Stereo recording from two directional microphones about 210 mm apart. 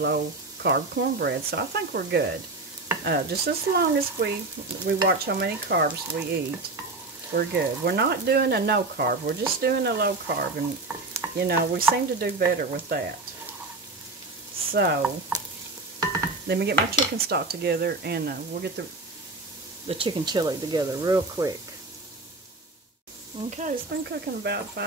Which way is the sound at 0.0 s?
50° right (ahead or behind).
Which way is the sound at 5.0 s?
50° right (ahead or behind).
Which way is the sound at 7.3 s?
50° right (ahead or behind).